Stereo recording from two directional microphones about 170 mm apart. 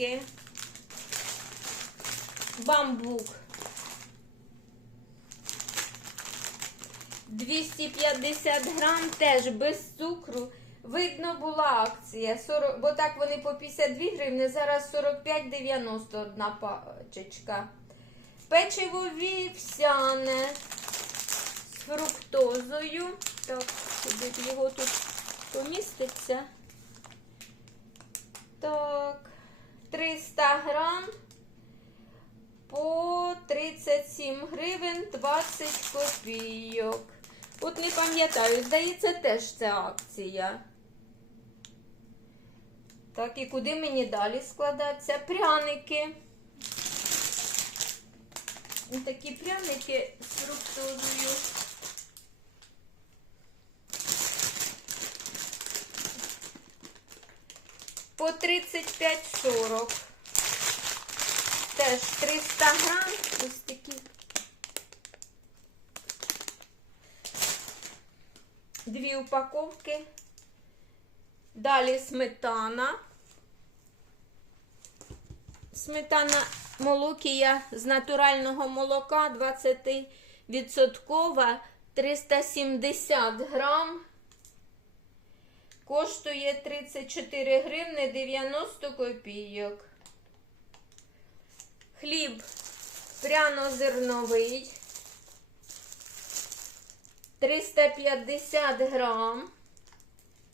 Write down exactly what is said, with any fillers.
Бамбук двісті п'ятдесят грам, теж без цукру. Видно, була акція, сорок, бо так вони по п'ятдесят дві гривні, зараз сорок п'ять дев'яносто одна пачечка. Печиво вівсяне з фруктозою. Так, сюди його тут поміститься. Так, триста грам по тридцять сім гривень двадцять копійок. От не пам'ятаю, здається, теж це акція. Так, і куди мені далі складатися? Пряники. Ось такі пряники з фруктозою. По тридцять п'ять сорок. Теж триста грам. Ось такі. Дві упаковки. Далі сметана. Сметана Молокія з натурального молока двадцять відсотків, триста сімдесят грам. Коштує тридцять чотири гривні дев'яносто копійок. Хліб прянозерновий. триста п'ятдесят грам.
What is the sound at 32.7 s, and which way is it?
Speech, 15° left (ahead or behind).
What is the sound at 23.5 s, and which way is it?
Speech, centre (ahead or behind).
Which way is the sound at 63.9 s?
Centre (ahead or behind).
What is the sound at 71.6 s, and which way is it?
Speech, centre (ahead or behind).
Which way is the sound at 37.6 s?
30° left (ahead or behind).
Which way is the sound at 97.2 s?
25° right (ahead or behind).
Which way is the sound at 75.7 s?
30° right (ahead or behind).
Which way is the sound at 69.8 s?
5° left (ahead or behind).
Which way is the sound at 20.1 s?
20° left (ahead or behind).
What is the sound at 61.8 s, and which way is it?
Speech, 10° left (ahead or behind).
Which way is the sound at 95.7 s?
20° right (ahead or behind).